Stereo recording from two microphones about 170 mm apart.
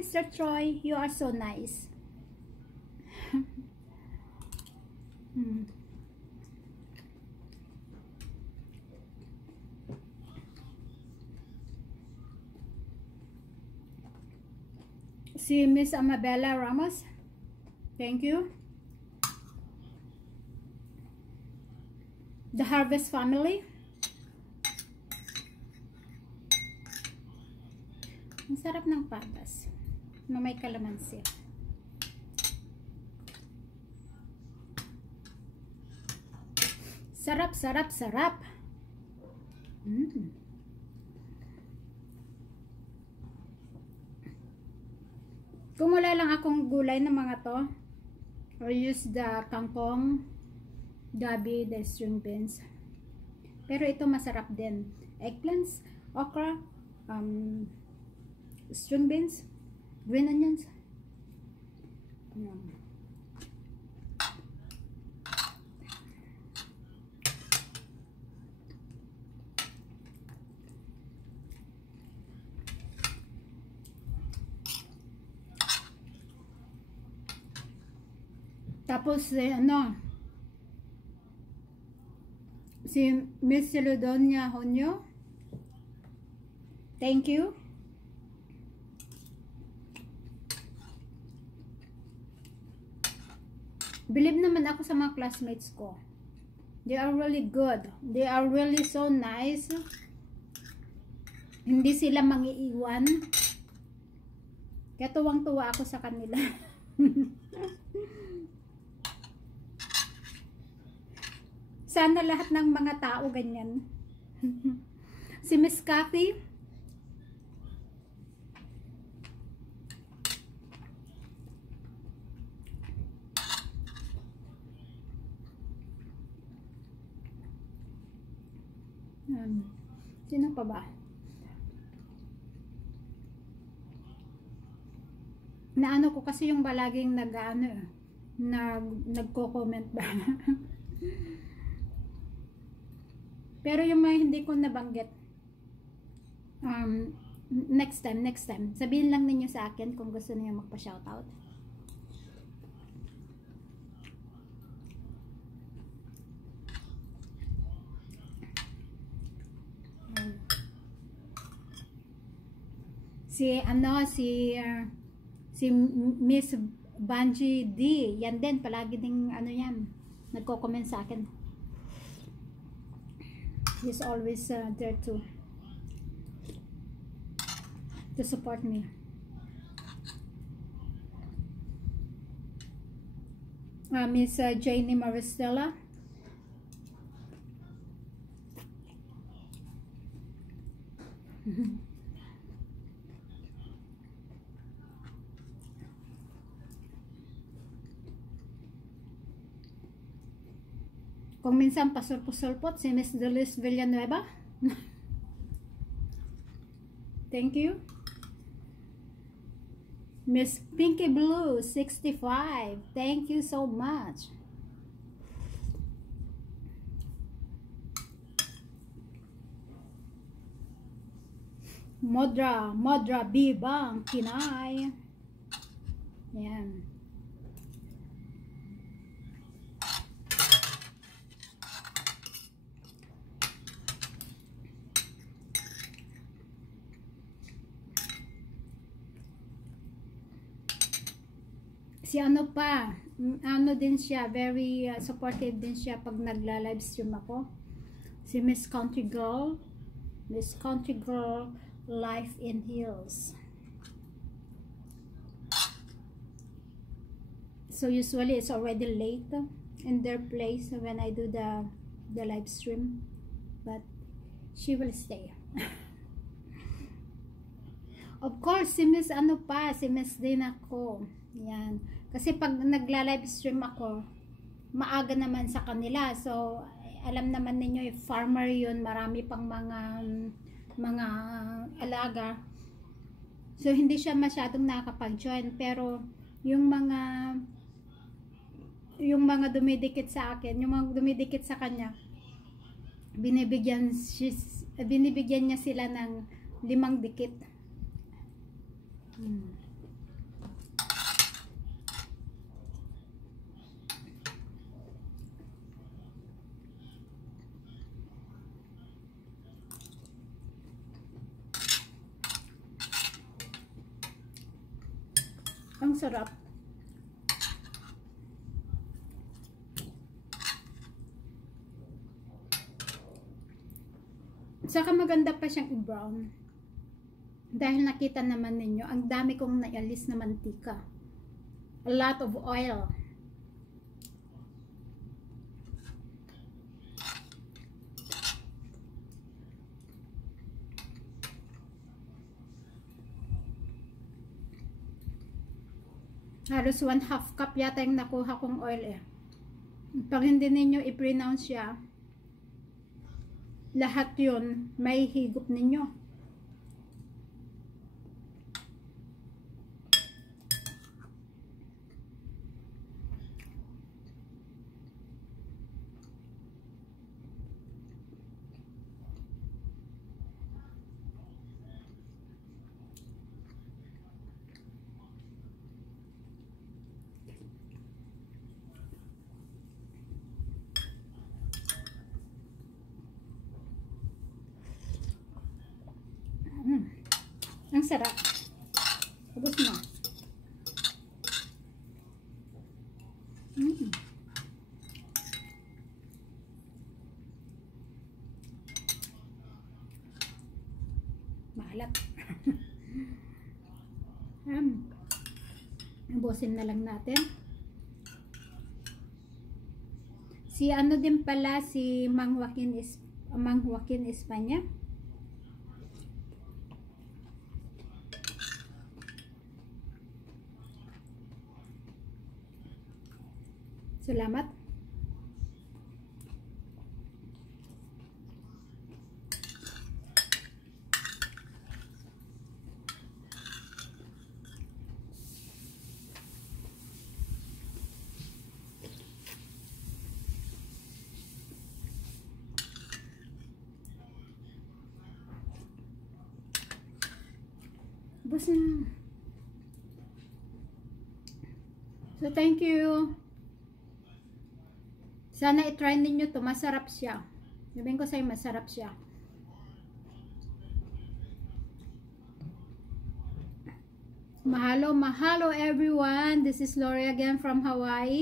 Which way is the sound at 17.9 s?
10° right (ahead or behind).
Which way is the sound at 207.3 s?
10° right (ahead or behind).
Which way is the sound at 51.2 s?
10° right (ahead or behind).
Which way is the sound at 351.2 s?
5° right (ahead or behind).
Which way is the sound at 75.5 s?
Centre (ahead or behind).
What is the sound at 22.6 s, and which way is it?
A woman's voice, 10° right (ahead or behind).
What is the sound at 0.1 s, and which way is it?
A woman's voice, 10° right (ahead or behind).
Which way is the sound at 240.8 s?
20° left (ahead or behind).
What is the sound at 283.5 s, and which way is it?
A woman's voice, 5° right (ahead or behind).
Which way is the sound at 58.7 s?
10° right (ahead or behind).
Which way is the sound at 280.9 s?
Centre (ahead or behind).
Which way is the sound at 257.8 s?
5° right (ahead or behind).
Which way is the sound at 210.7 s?
10° right (ahead or behind).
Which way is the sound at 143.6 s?
10° right (ahead or behind).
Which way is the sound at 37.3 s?
10° right (ahead or behind).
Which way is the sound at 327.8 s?
5° right (ahead or behind).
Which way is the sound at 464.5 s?
5° right (ahead or behind).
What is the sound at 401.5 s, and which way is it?
Speech, centre (ahead or behind).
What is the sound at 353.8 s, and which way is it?
A woman's voice, 5° right (ahead or behind).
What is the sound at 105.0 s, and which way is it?
Speech, 15° right (ahead or behind).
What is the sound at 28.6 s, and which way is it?
Speech, 5° right (ahead or behind).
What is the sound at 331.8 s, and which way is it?
A woman's voice, 5° right (ahead or behind).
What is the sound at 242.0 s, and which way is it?
A woman's voice, 10° right (ahead or behind).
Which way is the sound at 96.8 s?
10° right (ahead or behind).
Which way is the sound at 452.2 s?
5° right (ahead or behind).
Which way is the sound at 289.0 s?
5° right (ahead or behind).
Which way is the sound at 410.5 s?
5° right (ahead or behind).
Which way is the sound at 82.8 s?
5° right (ahead or behind).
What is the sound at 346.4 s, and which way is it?
A woman's voice, 5° right (ahead or behind).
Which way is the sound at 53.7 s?
5° right (ahead or behind).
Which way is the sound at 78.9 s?
5° right (ahead or behind).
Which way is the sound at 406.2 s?
5° right (ahead or behind).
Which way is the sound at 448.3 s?
10° right (ahead or behind).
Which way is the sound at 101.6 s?
5° right (ahead or behind).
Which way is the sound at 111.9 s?
10° right (ahead or behind).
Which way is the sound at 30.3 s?
5° right (ahead or behind).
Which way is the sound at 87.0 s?
10° right (ahead or behind).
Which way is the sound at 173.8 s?
15° right (ahead or behind).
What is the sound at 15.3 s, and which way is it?
A woman's voice, 10° right (ahead or behind).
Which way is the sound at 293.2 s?
5° right (ahead or behind).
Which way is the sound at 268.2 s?
5° right (ahead or behind).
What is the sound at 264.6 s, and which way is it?
A woman's voice, 10° right (ahead or behind).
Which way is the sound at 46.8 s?
5° right (ahead or behind).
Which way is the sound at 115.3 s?
10° right (ahead or behind).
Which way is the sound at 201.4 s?
5° right (ahead or behind).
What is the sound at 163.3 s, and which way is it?
A woman's voice, 10° right (ahead or behind).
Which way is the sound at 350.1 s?
5° right (ahead or behind).